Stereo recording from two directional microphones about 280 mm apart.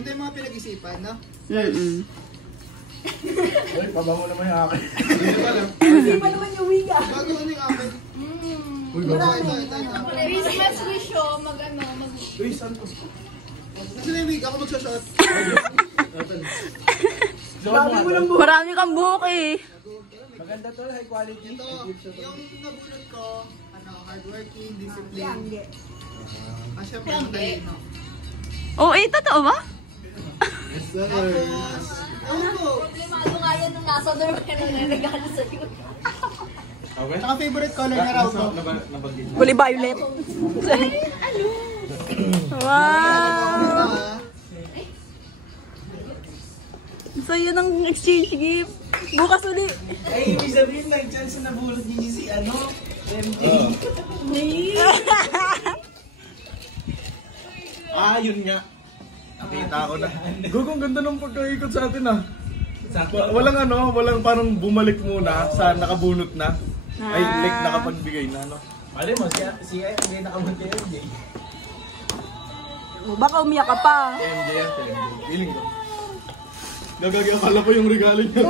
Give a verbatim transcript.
Ito yung mga pinag-isipan, no? Mm-mm. Ay, pabango naman yung akin. Hindi pa lang. Hindi pa naman yung wiga. Bago ano yung akin? Uy, bago. Christmas wish o, mag-ano, mag... Uy, saan to? Kasi na yung wiga ako magsashot. Marami kang buhok eh. Maganda to, high quality. Ito, yung nabunod ko, ano, hardworking, discipline. Ah, syempre yung talino. Oh, eh, totoo ba? Yes, sir. Tapos, ano? Problemado nga yan nung nasa door pero nirregalo sa'yo. Okay. Saka favorite color na raw to. Kulay violet. Ano? Wow! Sa'yo ng exchange gift. Bukas ulit. Ay, ibig sabihin, may chance na nabulot niyo si ano? M J. Ah, yun nga. Nakita ko na. Gugong ganda ng pagkaikot sa atin ah. Walang ano, walang parang bumalik muna sa nakabunot na. Ay, like nakapagbigay na, no? Mali mo, siya, siya hindi nakamot kay M J. Baka umiyak ka pa. M J yan, M J. Feeling ko. Gagagay, akala ko yung regalo niya.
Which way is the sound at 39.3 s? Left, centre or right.
Centre.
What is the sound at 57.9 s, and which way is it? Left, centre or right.
A woman's voice, left.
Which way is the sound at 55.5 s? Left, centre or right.
Centre.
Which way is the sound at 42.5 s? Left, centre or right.
Centre.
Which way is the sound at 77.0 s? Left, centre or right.
Left.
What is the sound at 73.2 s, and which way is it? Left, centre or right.
A woman's voice, centre.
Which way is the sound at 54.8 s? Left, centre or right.
Left.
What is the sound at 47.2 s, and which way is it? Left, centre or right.
A woman's voice, centre.